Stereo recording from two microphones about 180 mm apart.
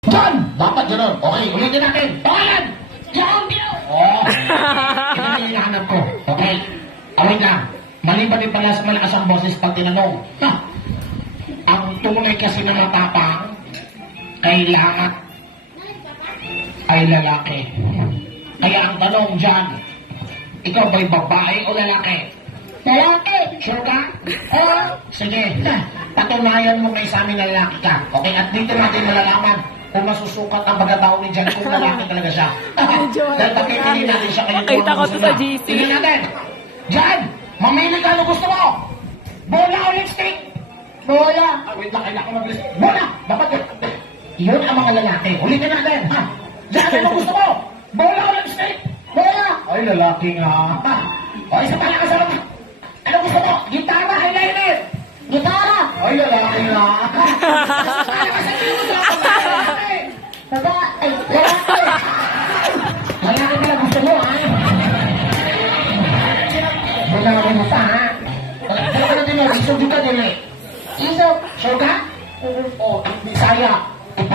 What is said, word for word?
Saan? Dapat gano'n. Okay, ulitin natin. Pangalan! John Bill! Oo. Ito na yung hinahanap ko. Okay. Awin lang. Maliban din pala sa malakas ang boses pag tinanong. Ha! Ang tunay kasi na matapang, kailangan ay lalaki. Kaya ang tanong dyan, ikaw ba'y babae o lalaki? Lalaki! Sure ka? Oo. Sige. Patunayan mo kay sa amin na lalaki ka. Okay, at dito natin malalaman kung masusukat ang pagkatao ni Jan kung lalaki talaga siya. Dahil pagkipili natin siya kayo. Nakita ko ito sa G C. Tingnan natin. Jan! Mamili ka ano gusto mo? Bola o lipstick? Bola. Ah, wait lang. Kailangan ko mag-lipstick. Bola! Dapat yun ang mga lalaki. Ulitin natin. Ha? Jan, ano gusto mo? Bola o lipstick? Bola! Ay, lalaki nga. Ha? O, isa pala ka sa loob. Ano gusto mo? Gitara, eyeliner? Gitara! Ay, lalaki nga. Ano ka sa tingin mo sa lalaki? Baba, ay, lalaki. Lalaki pala gusto mo, ha? Huwag na naman mo pa, ha? Wala ka na din, isog dito din, eh. Isog? Sure ka? Oo, Bisaya.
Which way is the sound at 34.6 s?
5° left (ahead or behind).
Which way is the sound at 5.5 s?
60° right (ahead or behind).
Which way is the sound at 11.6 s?
55° right (ahead or behind).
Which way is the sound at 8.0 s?
55° right (ahead or behind).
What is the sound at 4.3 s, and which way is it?
Snicker, 10° left (ahead or behind).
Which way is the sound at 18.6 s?
55° right (ahead or behind).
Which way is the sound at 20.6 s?
60° right (ahead or behind).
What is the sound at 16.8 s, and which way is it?
A woman's voice, 55° right (ahead or behind).